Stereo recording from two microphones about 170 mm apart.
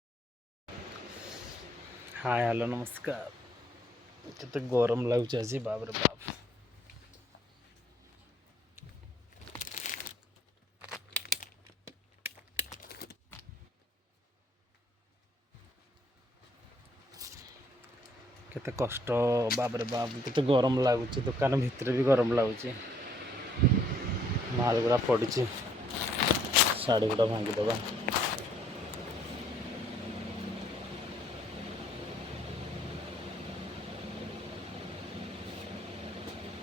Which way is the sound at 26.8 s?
25° right (ahead or behind).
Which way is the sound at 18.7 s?
15° right (ahead or behind).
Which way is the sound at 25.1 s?
5° right (ahead or behind).